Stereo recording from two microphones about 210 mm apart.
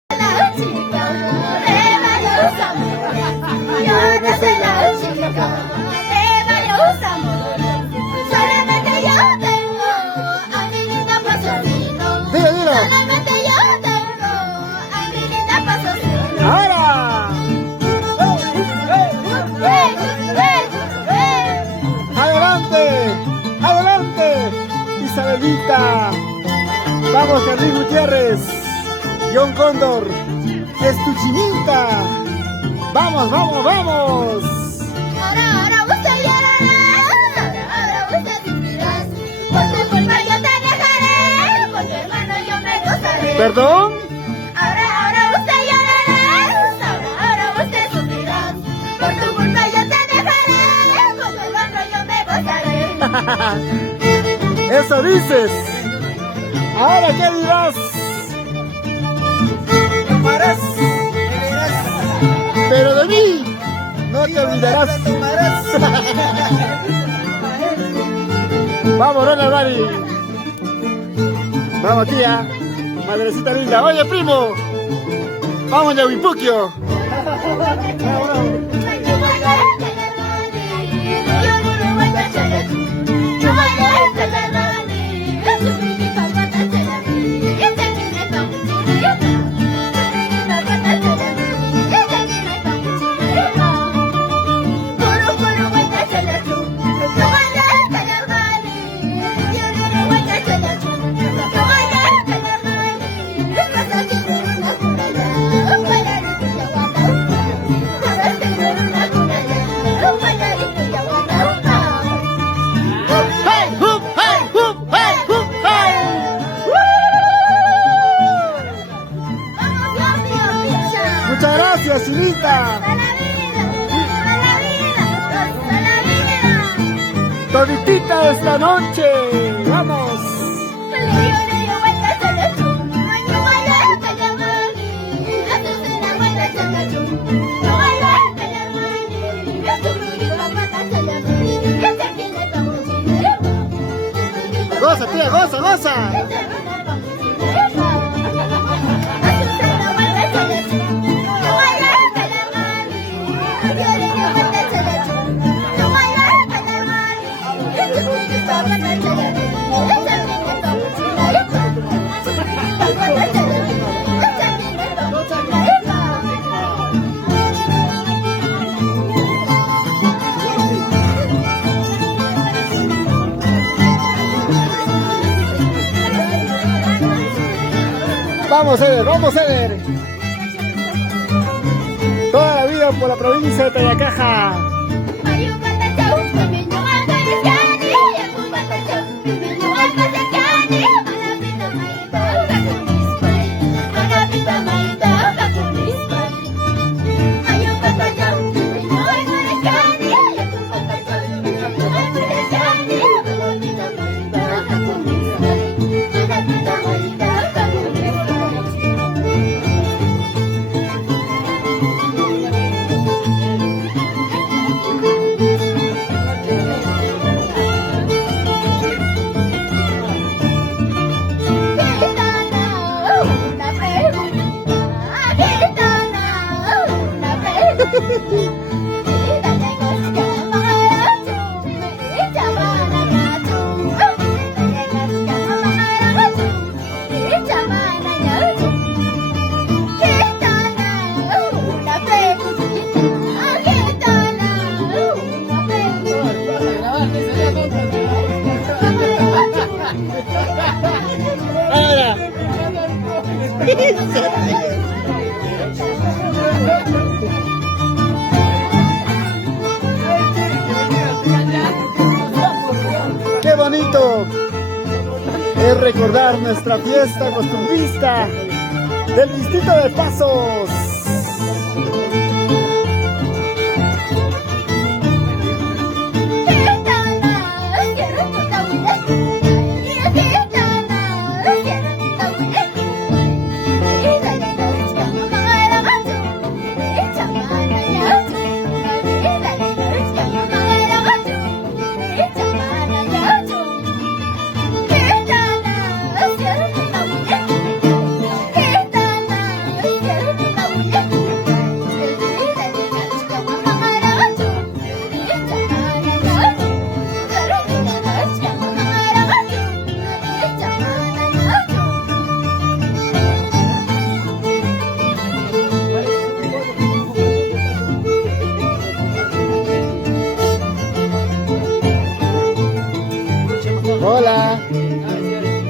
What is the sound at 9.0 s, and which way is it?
Music, 15° right (ahead or behind).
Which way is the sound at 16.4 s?
15° right (ahead or behind).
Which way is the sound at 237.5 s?
15° right (ahead or behind).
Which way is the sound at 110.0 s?
15° right (ahead or behind).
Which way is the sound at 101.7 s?
10° right (ahead or behind).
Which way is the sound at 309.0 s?
15° right (ahead or behind).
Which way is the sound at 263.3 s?
15° right (ahead or behind).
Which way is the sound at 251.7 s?
30° right (ahead or behind).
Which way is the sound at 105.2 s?
15° right (ahead or behind).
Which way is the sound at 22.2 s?
15° right (ahead or behind).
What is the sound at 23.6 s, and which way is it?
Music, 15° right (ahead or behind).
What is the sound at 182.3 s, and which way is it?
Speech, 15° right (ahead or behind).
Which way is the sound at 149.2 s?
10° right (ahead or behind).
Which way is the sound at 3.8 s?
10° right (ahead or behind).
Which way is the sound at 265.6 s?
15° right (ahead or behind).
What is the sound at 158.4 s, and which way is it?
Music, 15° right (ahead or behind).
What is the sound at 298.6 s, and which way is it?
Music, 10° right (ahead or behind).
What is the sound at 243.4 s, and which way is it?
Music, 15° right (ahead or behind).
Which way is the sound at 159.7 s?
15° right (ahead or behind).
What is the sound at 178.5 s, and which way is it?
Music, 15° right (ahead or behind).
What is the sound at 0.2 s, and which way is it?
Music, 15° right (ahead or behind).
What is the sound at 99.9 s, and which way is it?
Music, 10° right (ahead or behind).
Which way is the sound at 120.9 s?
15° right (ahead or behind).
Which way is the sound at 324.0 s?
20° right (ahead or behind).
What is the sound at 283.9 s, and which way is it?
Music, 10° right (ahead or behind).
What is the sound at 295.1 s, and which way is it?
Music, 10° right (ahead or behind).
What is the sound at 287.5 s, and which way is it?
Music, 10° right (ahead or behind).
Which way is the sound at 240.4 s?
15° right (ahead or behind).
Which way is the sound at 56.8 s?
15° right (ahead or behind).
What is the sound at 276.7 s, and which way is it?
Music, 10° right (ahead or behind).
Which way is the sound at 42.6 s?
10° right (ahead or behind).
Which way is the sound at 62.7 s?
25° right (ahead or behind).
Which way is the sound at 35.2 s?
20° right (ahead or behind).